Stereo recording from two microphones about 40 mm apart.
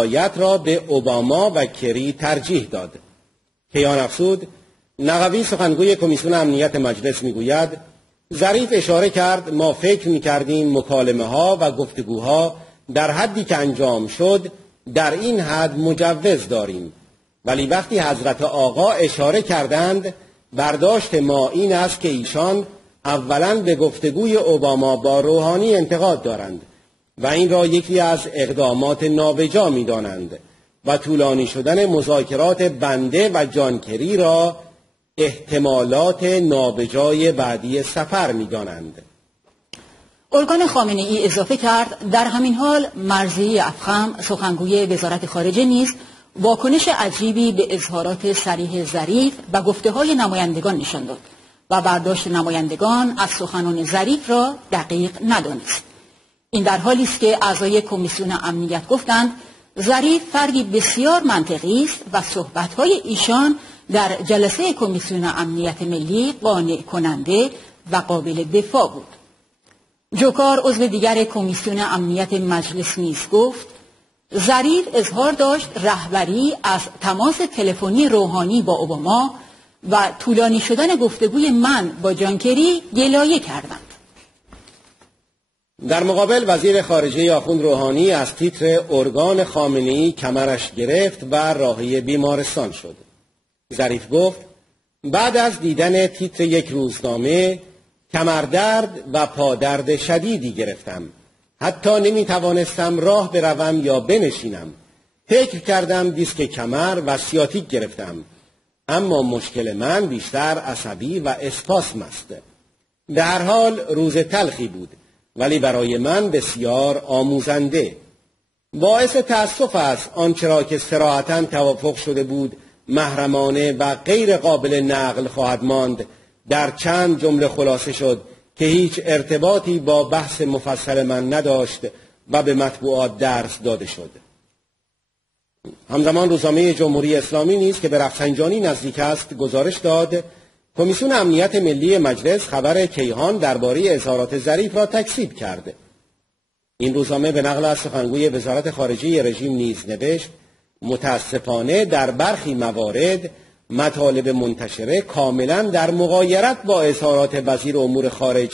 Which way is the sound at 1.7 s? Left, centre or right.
Centre.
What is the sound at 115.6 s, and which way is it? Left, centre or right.
A man's voice, right.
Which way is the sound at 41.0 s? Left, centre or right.
Centre.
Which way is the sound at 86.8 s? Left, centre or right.
Centre.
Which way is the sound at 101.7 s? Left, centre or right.
Right.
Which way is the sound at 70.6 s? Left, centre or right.
Centre.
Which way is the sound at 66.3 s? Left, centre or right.
Centre.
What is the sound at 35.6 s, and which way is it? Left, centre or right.
A man's voice, centre.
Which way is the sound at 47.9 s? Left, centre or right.
Centre.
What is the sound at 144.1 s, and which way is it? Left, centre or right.
A man's voice, centre.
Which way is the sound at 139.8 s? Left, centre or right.
Centre.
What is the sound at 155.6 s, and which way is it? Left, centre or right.
A man's voice, centre.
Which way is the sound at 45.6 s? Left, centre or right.
Centre.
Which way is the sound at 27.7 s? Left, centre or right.
Centre.